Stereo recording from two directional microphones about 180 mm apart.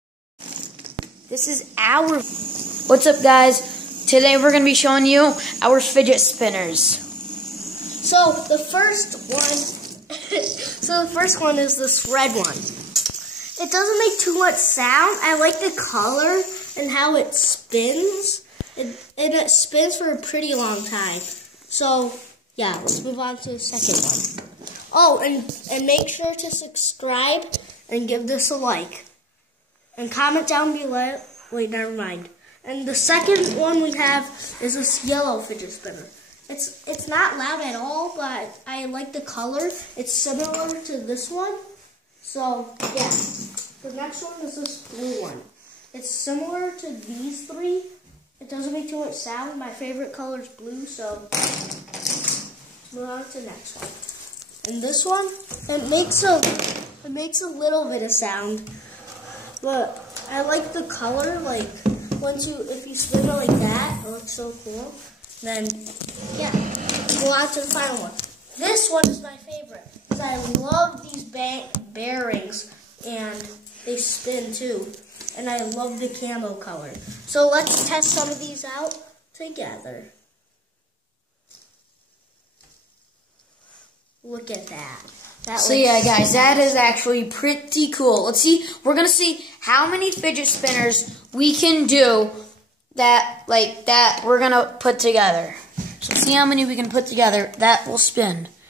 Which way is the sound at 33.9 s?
15° left (ahead or behind).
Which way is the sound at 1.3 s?
15° right (ahead or behind).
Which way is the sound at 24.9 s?
60° left (ahead or behind).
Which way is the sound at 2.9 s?
Centre (ahead or behind).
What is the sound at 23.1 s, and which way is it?
Speech, 30° left (ahead or behind).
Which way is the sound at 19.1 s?
35° left (ahead or behind).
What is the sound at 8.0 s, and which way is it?
A child's voice, 35° left (ahead or behind).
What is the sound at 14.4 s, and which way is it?
Speech, 10° left (ahead or behind).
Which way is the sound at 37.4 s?
5° left (ahead or behind).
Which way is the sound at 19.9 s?
40° left (ahead or behind).